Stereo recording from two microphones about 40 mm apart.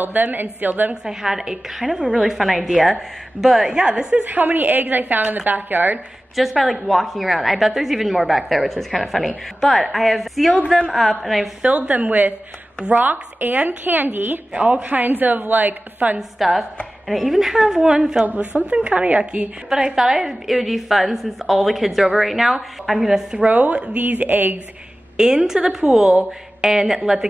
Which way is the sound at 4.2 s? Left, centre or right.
Right.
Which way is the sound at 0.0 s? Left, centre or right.
Right.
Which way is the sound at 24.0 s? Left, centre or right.
Right.